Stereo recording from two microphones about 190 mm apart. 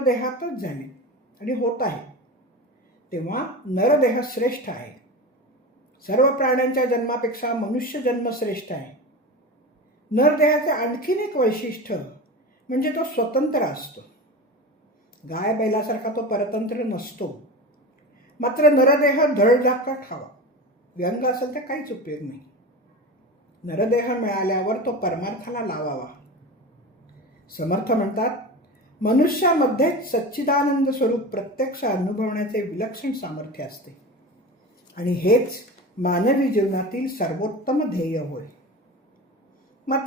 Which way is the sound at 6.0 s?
50° left (ahead or behind).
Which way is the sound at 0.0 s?
50° left (ahead or behind).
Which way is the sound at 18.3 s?
50° left (ahead or behind).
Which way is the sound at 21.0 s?
50° left (ahead or behind).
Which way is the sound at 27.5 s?
50° left (ahead or behind).